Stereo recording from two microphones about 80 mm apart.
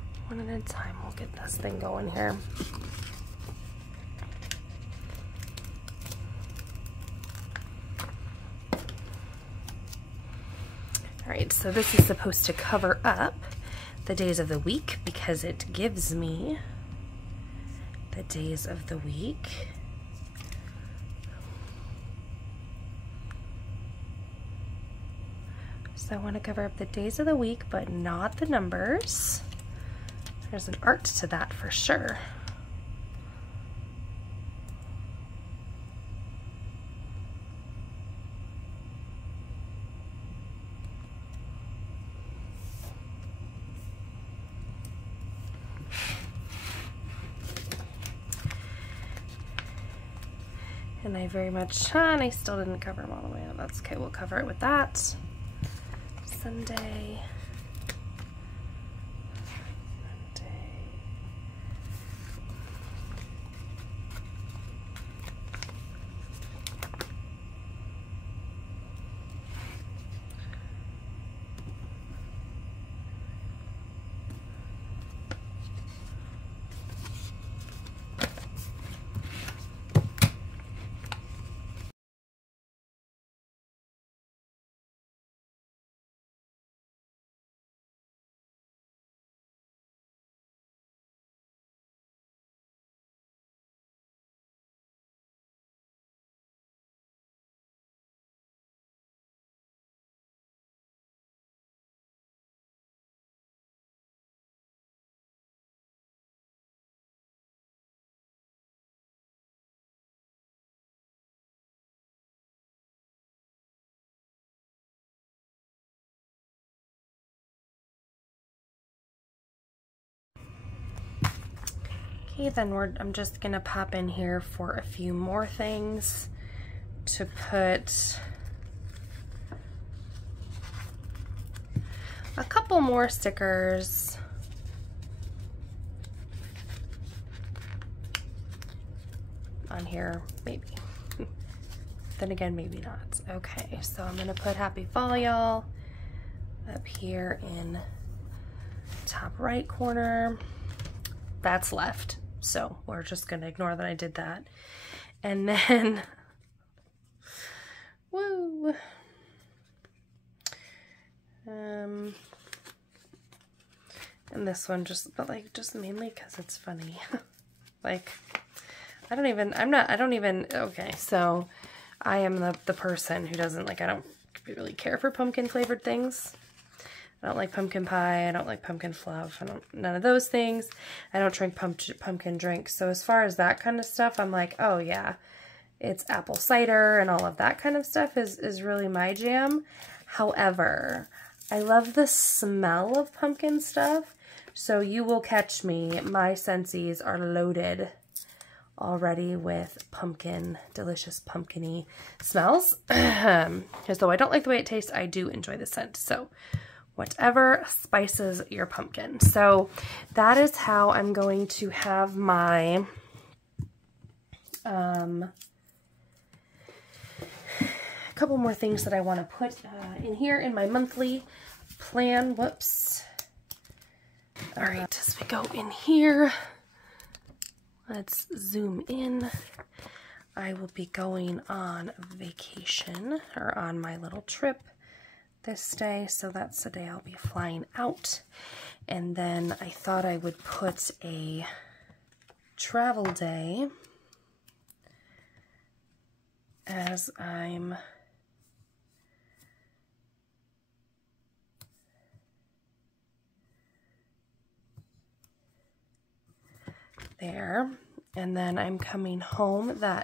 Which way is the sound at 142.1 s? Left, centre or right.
Centre.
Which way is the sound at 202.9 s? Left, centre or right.
Right.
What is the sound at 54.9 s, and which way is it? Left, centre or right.
A woman's voice, left.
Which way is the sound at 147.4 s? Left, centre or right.
Left.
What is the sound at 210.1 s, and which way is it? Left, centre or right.
A woman's voice, left.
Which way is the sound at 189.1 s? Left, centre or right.
Right.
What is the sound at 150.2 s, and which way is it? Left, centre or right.
Speech, centre.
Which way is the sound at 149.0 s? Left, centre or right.
Centre.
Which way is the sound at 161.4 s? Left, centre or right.
Centre.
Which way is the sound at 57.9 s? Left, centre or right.
Left.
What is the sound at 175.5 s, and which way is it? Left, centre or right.
Speech, centre.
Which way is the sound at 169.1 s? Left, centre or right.
Centre.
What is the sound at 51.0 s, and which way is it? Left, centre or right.
A woman's voice, left.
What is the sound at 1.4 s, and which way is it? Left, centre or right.
Speech, right.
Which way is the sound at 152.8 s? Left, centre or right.
Centre.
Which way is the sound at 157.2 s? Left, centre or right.
Centre.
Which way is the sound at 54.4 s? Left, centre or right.
Left.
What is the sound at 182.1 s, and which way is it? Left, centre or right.
A woman's voice, right.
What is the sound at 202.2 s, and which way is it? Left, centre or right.
Speech, right.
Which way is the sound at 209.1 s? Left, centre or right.
Centre.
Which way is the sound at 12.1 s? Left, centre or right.
Left.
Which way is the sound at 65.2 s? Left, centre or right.
Centre.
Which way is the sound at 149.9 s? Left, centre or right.
Centre.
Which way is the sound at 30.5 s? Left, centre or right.
Left.